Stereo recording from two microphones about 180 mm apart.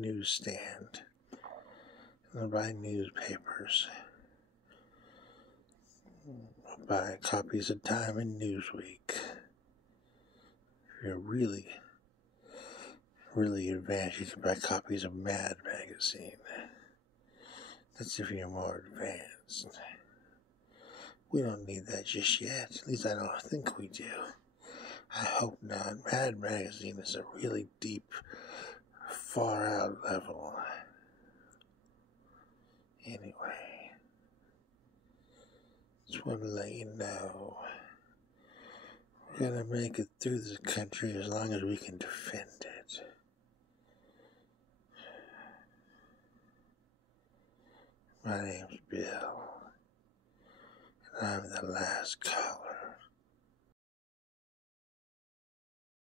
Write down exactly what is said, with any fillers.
newsstand and buy newspapers, buy copies of Time and Newsweek. If you're really, really advanced, you can buy copies of Mad magazine. That's if you're more advanced. We don't need that just yet. At least I don't think we do. I hope not. Mad magazine is a really deep, far out level. Anyway, just want to let you know, we're going to make it through this country as long as we can defend it. My name's Bill, and I'm the last caller.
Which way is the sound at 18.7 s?
30° left (ahead or behind).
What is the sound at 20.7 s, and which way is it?
Speech, 30° left (ahead or behind).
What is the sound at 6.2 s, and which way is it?
Speech, 35° left (ahead or behind).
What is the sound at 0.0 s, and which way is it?
Speech, 30° left (ahead or behind).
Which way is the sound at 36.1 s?
30° left (ahead or behind).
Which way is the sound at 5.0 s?
25° left (ahead or behind).